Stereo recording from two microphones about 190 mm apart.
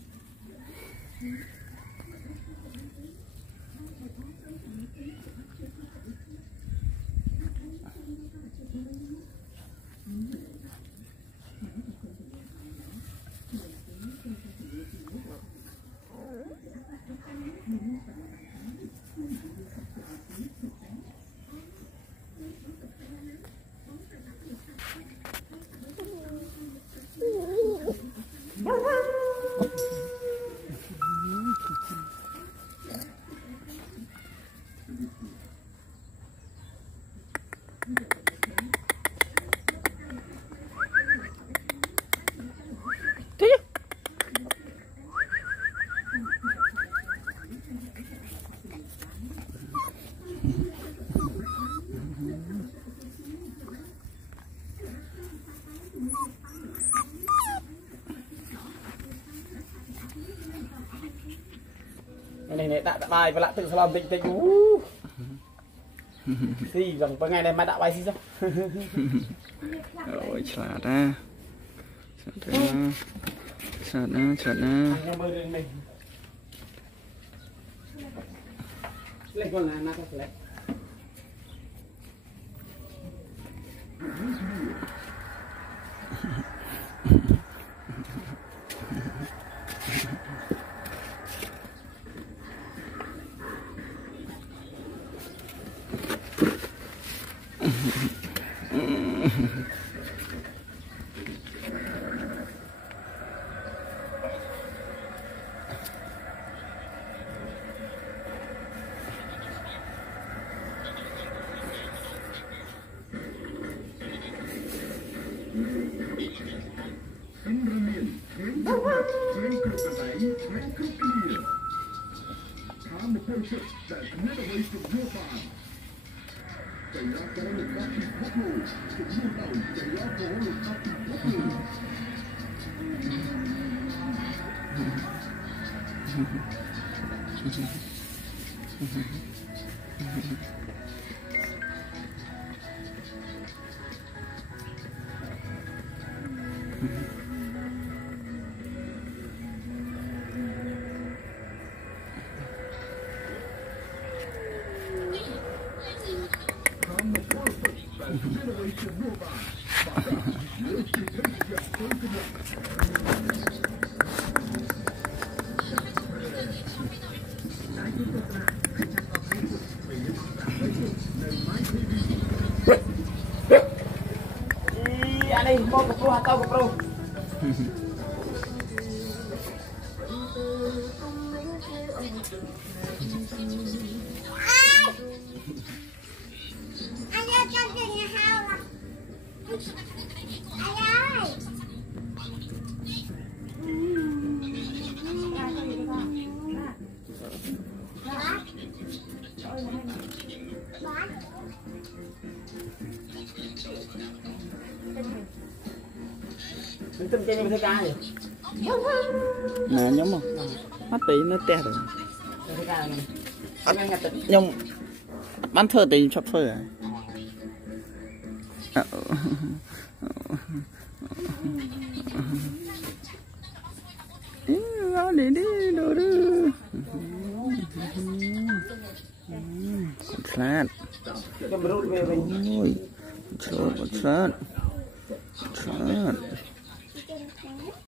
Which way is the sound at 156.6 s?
55° right (ahead or behind).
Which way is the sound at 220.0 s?
10° right (ahead or behind).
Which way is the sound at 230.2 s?
10° right (ahead or behind).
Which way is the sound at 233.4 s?
20° right (ahead or behind).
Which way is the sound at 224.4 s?
15° right (ahead or behind).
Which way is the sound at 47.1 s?
5° right (ahead or behind).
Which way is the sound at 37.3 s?
5° right (ahead or behind).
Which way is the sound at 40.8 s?
10° right (ahead or behind).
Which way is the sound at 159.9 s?
10° right (ahead or behind).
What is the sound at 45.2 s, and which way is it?
Bird, 10° right (ahead or behind).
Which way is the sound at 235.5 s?
20° right (ahead or behind).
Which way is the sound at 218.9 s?
15° right (ahead or behind).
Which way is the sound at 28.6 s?
Centre (ahead or behind).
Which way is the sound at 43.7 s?
Centre (ahead or behind).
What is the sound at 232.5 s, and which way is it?
Speech, 15° right (ahead or behind).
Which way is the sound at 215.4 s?
35° right (ahead or behind).